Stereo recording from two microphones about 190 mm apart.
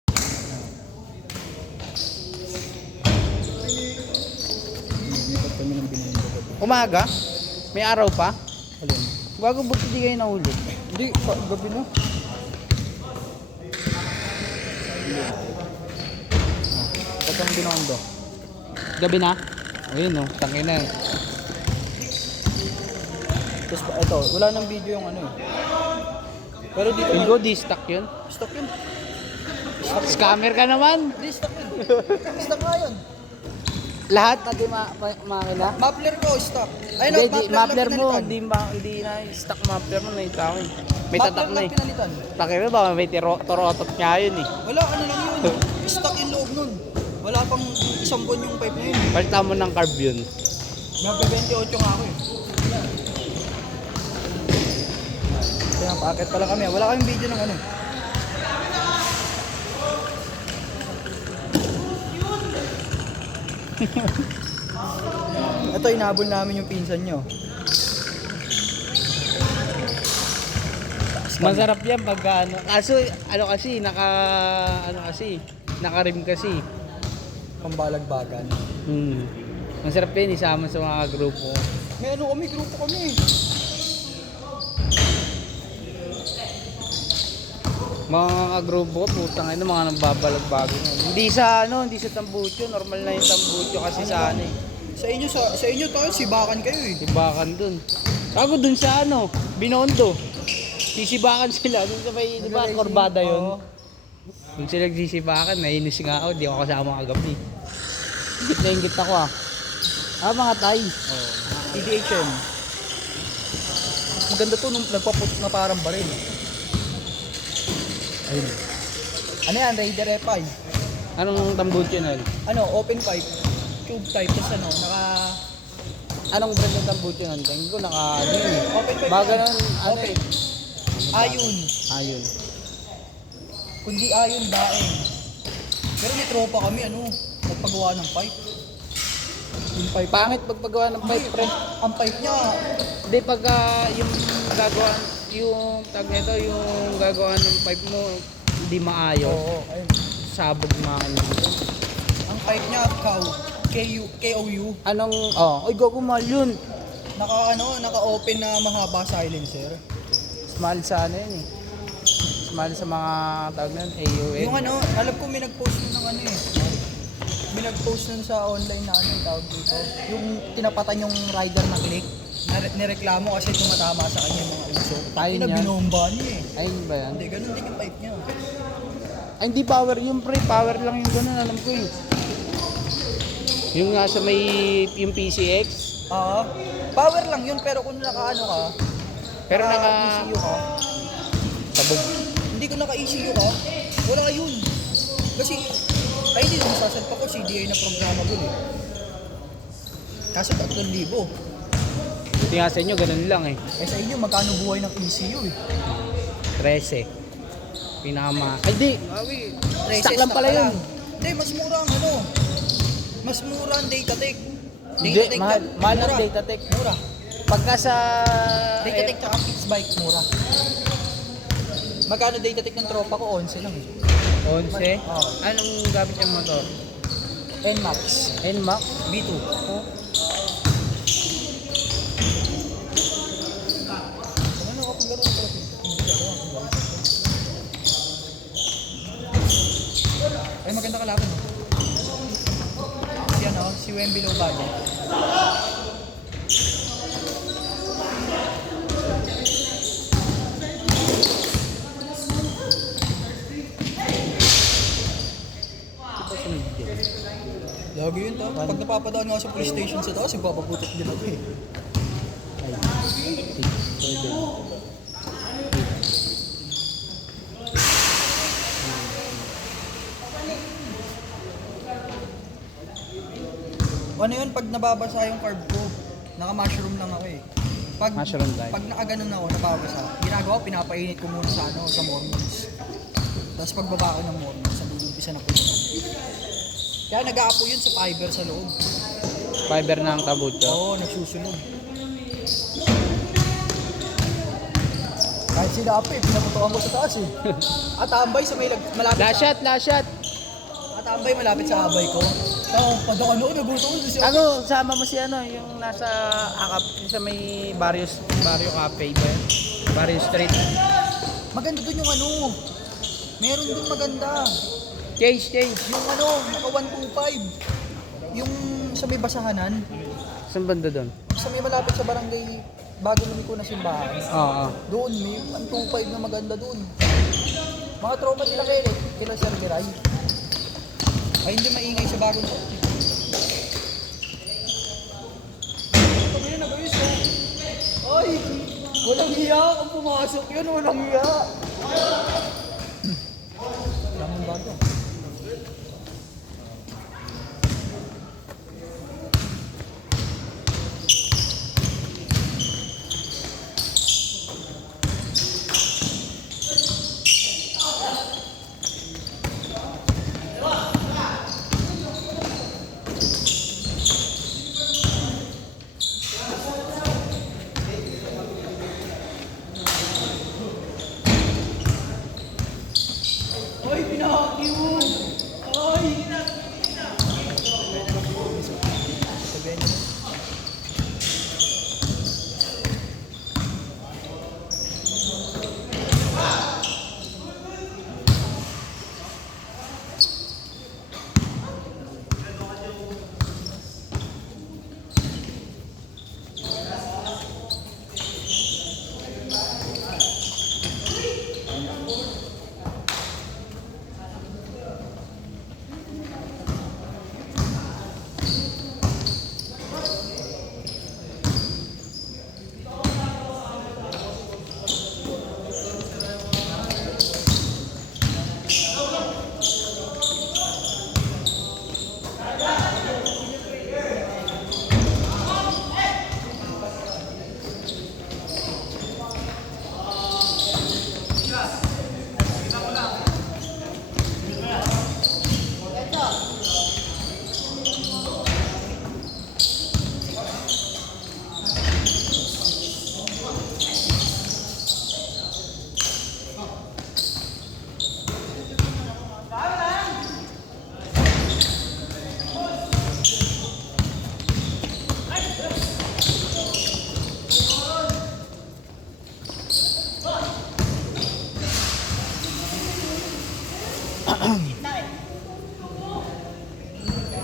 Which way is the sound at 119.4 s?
25° right (ahead or behind).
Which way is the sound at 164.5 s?
45° right (ahead or behind).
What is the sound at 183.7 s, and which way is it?
Speech, 35° left (ahead or behind).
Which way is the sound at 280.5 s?
50° right (ahead or behind).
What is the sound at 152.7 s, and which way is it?
Speech, 50° right (ahead or behind).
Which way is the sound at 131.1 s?
45° right (ahead or behind).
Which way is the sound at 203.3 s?
40° left (ahead or behind).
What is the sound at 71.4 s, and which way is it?
Speech, 35° left (ahead or behind).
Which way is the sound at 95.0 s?
45° right (ahead or behind).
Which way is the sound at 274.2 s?
35° right (ahead or behind).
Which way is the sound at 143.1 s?
20° left (ahead or behind).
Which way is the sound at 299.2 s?
35° left (ahead or behind).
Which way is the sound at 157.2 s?
45° right (ahead or behind).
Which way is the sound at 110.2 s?
20° left (ahead or behind).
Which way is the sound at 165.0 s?
35° right (ahead or behind).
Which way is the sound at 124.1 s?
45° right (ahead or behind).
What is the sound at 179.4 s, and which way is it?
Speech, 25° right (ahead or behind).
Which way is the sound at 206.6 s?
45° left (ahead or behind).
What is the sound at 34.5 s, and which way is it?
Speech, 15° right (ahead or behind).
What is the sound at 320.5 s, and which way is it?
A man's voice, 10° left (ahead or behind).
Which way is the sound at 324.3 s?
25° left (ahead or behind).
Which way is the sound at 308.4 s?
40° left (ahead or behind).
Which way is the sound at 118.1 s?
5° right (ahead or behind).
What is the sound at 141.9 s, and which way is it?
Speech, 45° right (ahead or behind).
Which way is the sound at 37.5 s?
15° right (ahead or behind).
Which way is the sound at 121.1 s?
25° left (ahead or behind).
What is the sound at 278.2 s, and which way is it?
Speech, 20° left (ahead or behind).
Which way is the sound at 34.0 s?
Centre (ahead or behind).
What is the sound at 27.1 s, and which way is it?
Speech, 20° left (ahead or behind).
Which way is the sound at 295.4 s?
15° right (ahead or behind).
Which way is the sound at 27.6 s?
35° left (ahead or behind).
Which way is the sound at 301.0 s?
50° right (ahead or behind).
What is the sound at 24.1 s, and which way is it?
Speech, 10° right (ahead or behind).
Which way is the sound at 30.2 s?
40° left (ahead or behind).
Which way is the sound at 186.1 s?
10° right (ahead or behind).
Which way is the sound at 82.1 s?
35° right (ahead or behind).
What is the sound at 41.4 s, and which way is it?
Speech, 40° right (ahead or behind).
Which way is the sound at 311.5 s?
20° right (ahead or behind).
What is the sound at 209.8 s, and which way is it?
Speech, 50° right (ahead or behind).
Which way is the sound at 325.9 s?
25° right (ahead or behind).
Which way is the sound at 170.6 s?
20° right (ahead or behind).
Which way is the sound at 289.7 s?
10° right (ahead or behind).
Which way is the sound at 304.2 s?
15° right (ahead or behind).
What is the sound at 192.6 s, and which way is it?
Speech, 40° right (ahead or behind).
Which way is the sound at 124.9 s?
50° right (ahead or behind).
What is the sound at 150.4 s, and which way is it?
Speech, 45° left (ahead or behind).